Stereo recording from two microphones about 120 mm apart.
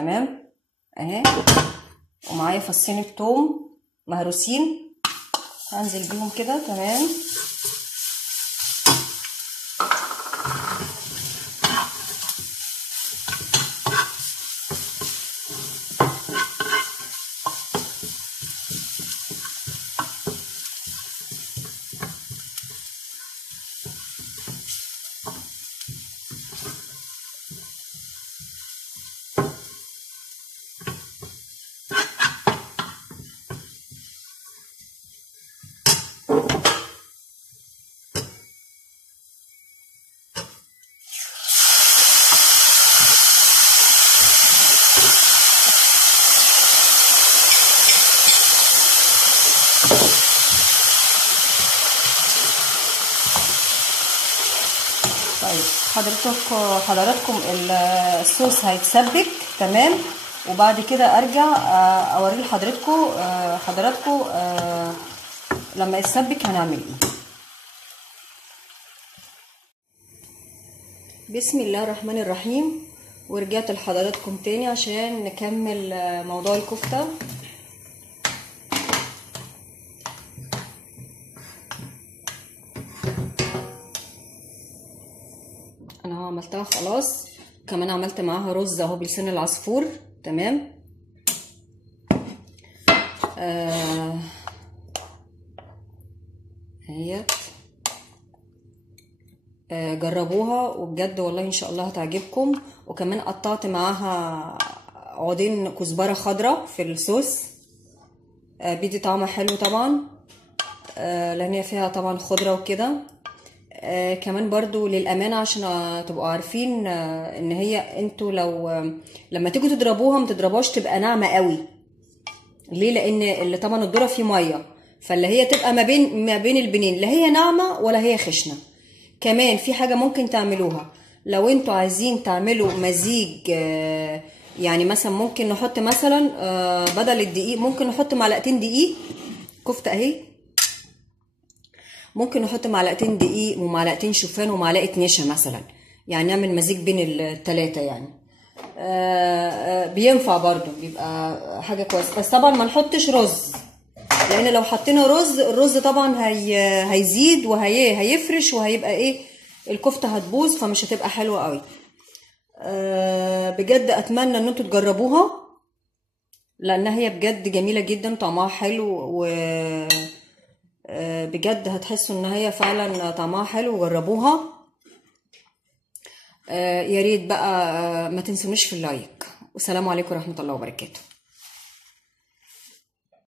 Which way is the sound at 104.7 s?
10° right (ahead or behind).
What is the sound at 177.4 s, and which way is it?
A woman's voice, 20° right (ahead or behind).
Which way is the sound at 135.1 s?
5° right (ahead or behind).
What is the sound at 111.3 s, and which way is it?
Speech, 20° right (ahead or behind).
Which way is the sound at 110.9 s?
5° right (ahead or behind).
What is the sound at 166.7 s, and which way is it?
A woman's voice, 10° right (ahead or behind).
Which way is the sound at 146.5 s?
20° right (ahead or behind).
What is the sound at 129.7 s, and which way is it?
A woman's voice, 5° right (ahead or behind).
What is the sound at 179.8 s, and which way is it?
A woman's voice, 10° right (ahead or behind).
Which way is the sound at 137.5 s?
Centre (ahead or behind).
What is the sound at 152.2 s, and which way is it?
A woman's voice, 15° right (ahead or behind).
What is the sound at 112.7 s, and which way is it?
Speech, 15° right (ahead or behind).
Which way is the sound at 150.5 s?
5° right (ahead or behind).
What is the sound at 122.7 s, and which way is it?
A woman's voice, 15° right (ahead or behind).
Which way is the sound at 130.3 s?
15° right (ahead or behind).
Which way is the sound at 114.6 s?
15° right (ahead or behind).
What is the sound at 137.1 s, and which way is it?
A woman's voice, 10° right (ahead or behind).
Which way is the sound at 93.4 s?
5° right (ahead or behind).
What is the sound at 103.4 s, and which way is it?
Speech, 15° right (ahead or behind).